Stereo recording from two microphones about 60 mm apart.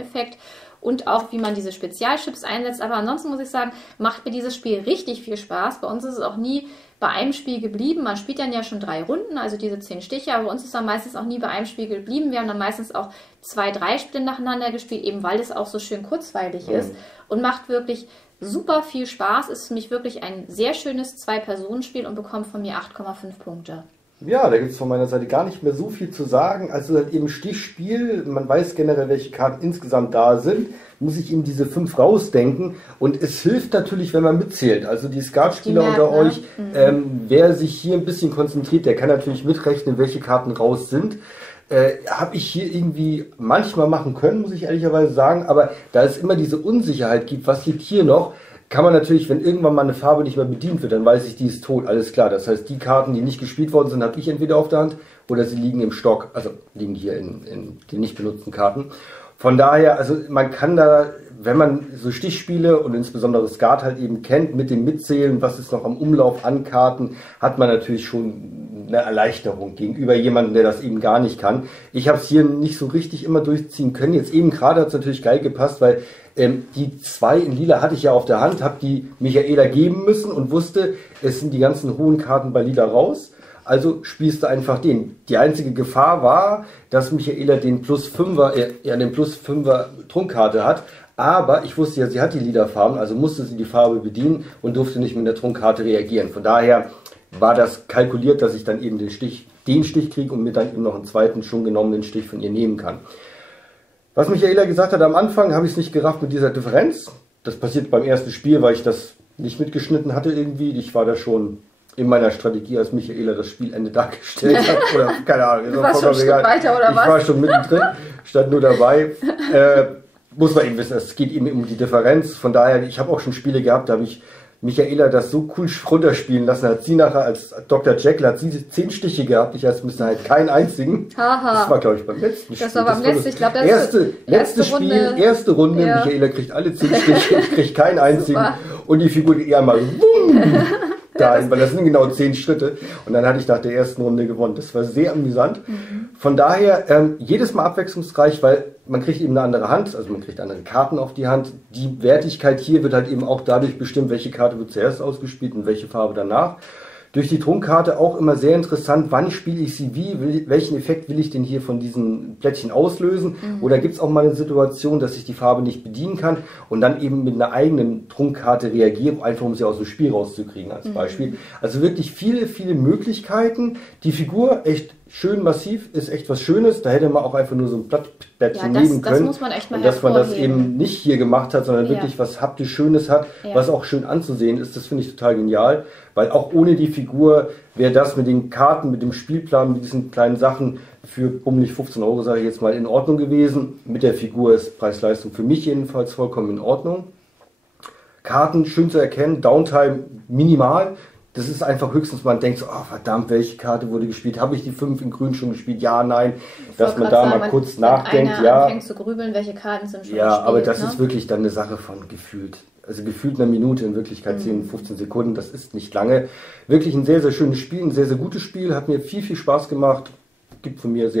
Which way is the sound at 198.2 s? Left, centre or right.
Right.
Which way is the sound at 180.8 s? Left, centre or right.
Right.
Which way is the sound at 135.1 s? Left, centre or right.
Right.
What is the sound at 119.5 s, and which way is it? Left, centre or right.
Speech, centre.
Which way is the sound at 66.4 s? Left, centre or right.
Right.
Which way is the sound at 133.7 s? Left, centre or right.
Right.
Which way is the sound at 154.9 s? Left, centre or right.
Right.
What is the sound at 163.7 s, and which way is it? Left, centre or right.
Speech, centre.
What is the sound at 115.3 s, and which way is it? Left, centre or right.
Speech, right.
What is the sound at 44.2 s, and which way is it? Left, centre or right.
Speech, centre.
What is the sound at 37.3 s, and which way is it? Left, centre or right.
Speech, right.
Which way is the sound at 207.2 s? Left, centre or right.
Centre.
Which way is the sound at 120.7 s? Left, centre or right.
Right.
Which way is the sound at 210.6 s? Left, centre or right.
Right.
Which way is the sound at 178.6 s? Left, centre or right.
Centre.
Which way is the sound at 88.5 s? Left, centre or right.
Centre.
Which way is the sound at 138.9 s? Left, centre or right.
Right.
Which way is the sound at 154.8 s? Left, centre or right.
Centre.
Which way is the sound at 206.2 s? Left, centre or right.
Centre.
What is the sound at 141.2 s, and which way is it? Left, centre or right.
Speech, centre.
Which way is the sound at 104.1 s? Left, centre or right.
Right.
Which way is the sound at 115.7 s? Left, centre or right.
Centre.